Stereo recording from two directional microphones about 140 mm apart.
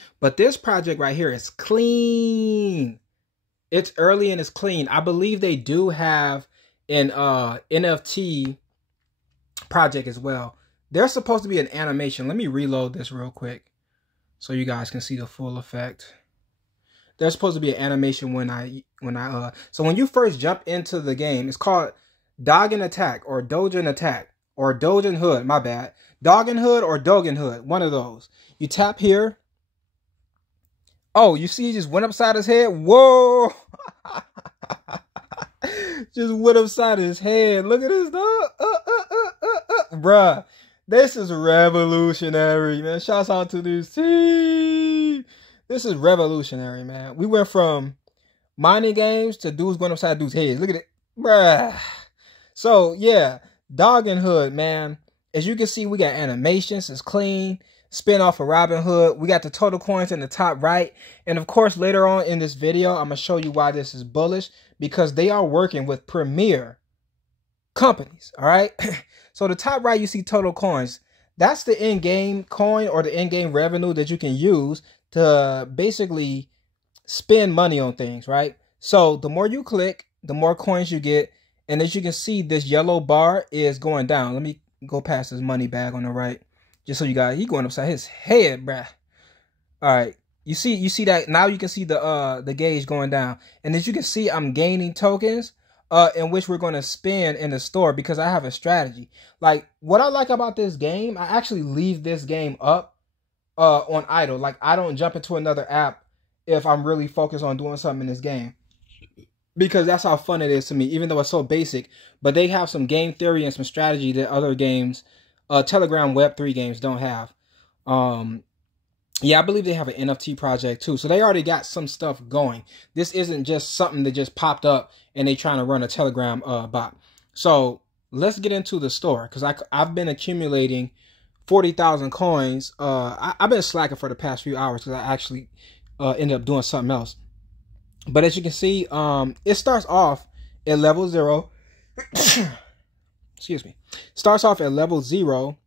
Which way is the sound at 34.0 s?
40° left (ahead or behind).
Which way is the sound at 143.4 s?
40° left (ahead or behind).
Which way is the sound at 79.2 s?
25° left (ahead or behind).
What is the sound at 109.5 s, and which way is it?
Speech, 60° left (ahead or behind).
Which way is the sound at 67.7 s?
30° left (ahead or behind).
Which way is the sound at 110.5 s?
30° left (ahead or behind).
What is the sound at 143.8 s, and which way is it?
Speech, 30° left (ahead or behind).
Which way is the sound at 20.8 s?
25° left (ahead or behind).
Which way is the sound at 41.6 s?
35° left (ahead or behind).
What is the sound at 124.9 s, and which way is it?
Speech, 40° left (ahead or behind).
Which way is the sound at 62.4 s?
40° left (ahead or behind).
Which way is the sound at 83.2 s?
30° left (ahead or behind).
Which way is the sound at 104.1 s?
45° left (ahead or behind).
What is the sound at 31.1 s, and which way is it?
Speech, 20° left (ahead or behind).